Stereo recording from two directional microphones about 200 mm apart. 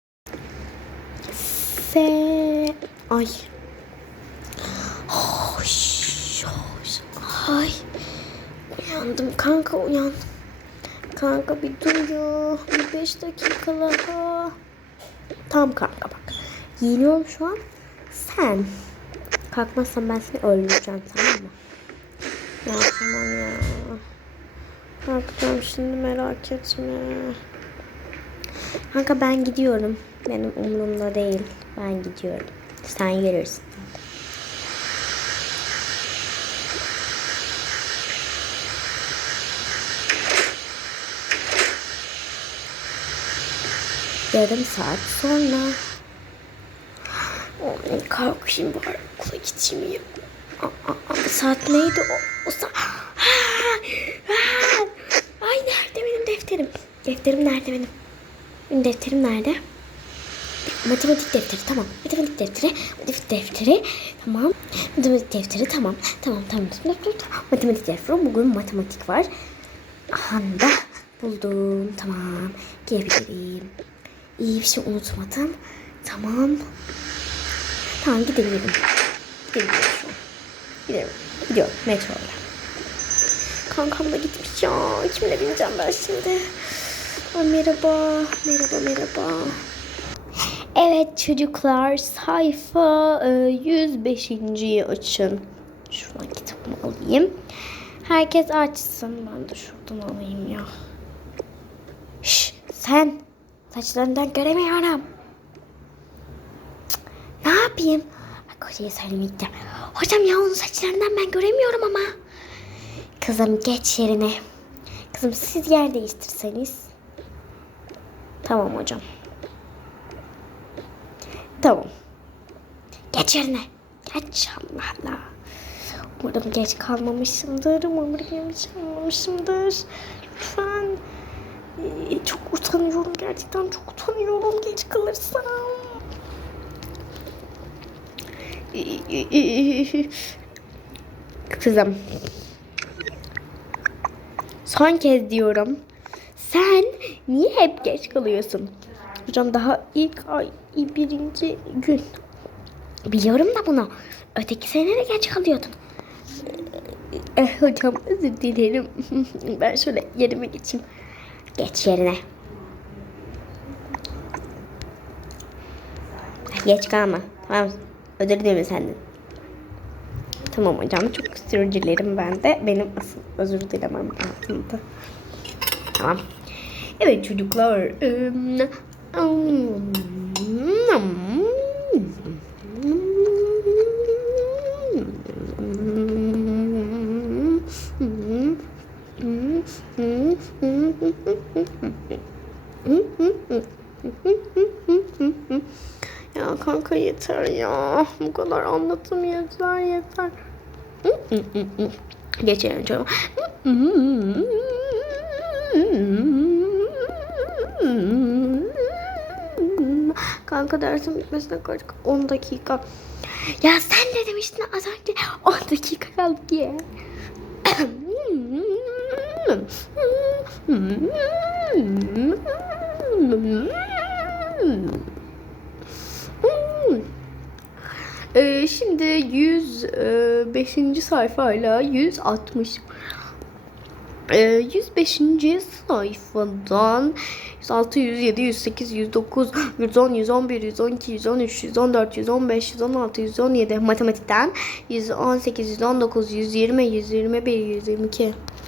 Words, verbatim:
Se... Ay. Hoş, hoş. Ay. Uyandım kanka, uyandım. Kanka bir dur ya. Bir beş dakikalar. Tamam kanka bak. Giyiniyorum şu an. Sen kalkmazsan ben seni öldüreceğim, tamam mı? Ya tamam ya. Kalkacağım şimdi, merak etme. Kanka ben gidiyorum. Benim umurumda değil. Ben gidiyorum. Sen gelirsin. Yarım saat sonra. Oğlum kalkayım bari, okula gideyim. Aa, aa, saat neydi o? O saat. Ay nerede benim defterim? Defterim nerede benim? Benim defterim nerede? Matematik defteri, tamam. Matematik defteri, matematik defteri, tamam. Matematik defteri, tamam. Tamam, tamam. Matematik defteri, bugün matematik var. Anda buldum, tamam. Giyebilirim. İyi bir şey unutmadım. Tamam. Tamam, gidebilirim. Gidebilirim şu an. Gidelim. Gidiyorum metroyla. Kankam da gitmiş ya. Kimle bineceğim ben şimdi? Aa, merhaba. Merhaba, merhaba. Evet çocuklar, sayfa yüz beşinciyi açın. Şuradan kitabımı alayım. Herkes açsın. Ben de şuradan alayım ya. Şşş, sen saçlarından göremiyorum. Ne yapayım? Bak hocaya söylemeye gideceğim. Hocam ya onun saçlarından ben göremiyorum ama. Kızım geç yerine. Kızım siz yer değiştirseniz. Tamam hocam. Tamam. Geç yerine. Geç, Allah Allah. Umarım geç kalmamışımdır. Umarım geç kalmamışımdır. Lütfen. Ee, çok utanıyorum. Gerçekten çok utanıyorum geç kalırsam. Kızım. Son kez diyorum. Sen niye hep geç kalıyorsun? Hocam daha ilk ay birinci gün. Biliyorum da bunu. Öteki sene de geç kalıyordun. Eh, hocam özür dilerim. Ben şöyle yerime geçeyim. Geç yerine. Geç kalma. Tamam. Özür dilerim senden. Tamam hocam, çok özür dilerim ben de. Benim asıl özür dilemem lazımdı. Tamam. Evet çocuklar. Ya kanka yeter ya. Bu kadar anlatım yeter yeter. Geçelim canım. Kanka dersin bitmesine kaç? on dakika. Ya sen de demiştin az önce on dakika kaldı diye. Ee, şimdi yüz beşinci sayfayla yüz altmış. Ee, yüz beşinci sayfadan yüz altı, yüz yedi, yüz sekiz, yüz dokuz, yüz on, yüz on bir, yüz on iki, yüz on üç, yüz on dört, yüz on beş, yüz on altı, yüz on yedi matematikten, yüz on sekiz, yüz on dokuz, yüz yirmi, yüz yirmi bir, yüz yirmi iki.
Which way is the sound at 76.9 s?
50° right (ahead or behind).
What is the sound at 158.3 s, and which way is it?
A woman's voice, 10° left (ahead or behind).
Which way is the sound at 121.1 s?
5° left (ahead or behind).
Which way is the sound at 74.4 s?
20° left (ahead or behind).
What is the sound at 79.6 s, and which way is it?
Speech, 50° right (ahead or behind).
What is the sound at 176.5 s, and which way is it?
Speech, 5° left (ahead or behind).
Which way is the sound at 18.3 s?
15° left (ahead or behind).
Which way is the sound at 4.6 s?
30° left (ahead or behind).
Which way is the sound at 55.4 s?
25° left (ahead or behind).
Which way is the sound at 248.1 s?
25° left (ahead or behind).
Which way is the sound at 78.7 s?
50° right (ahead or behind).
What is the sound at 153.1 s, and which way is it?
A woman's voice, 10° left (ahead or behind).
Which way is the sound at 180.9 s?
5° right (ahead or behind).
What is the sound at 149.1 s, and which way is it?
A woman's voice, 20° left (ahead or behind).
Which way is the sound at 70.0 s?
15° left (ahead or behind).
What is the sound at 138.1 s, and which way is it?
Speech, 5° left (ahead or behind).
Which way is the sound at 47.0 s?
15° left (ahead or behind).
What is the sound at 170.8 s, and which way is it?
A woman's voice, 5° left (ahead or behind).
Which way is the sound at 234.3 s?
Centre (ahead or behind).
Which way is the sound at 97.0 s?
Centre (ahead or behind).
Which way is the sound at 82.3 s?
55° right (ahead or behind).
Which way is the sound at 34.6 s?
55° right (ahead or behind).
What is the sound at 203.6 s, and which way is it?
Music, 5° left (ahead or behind).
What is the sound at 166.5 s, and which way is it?
A woman's voice, 5° left (ahead or behind).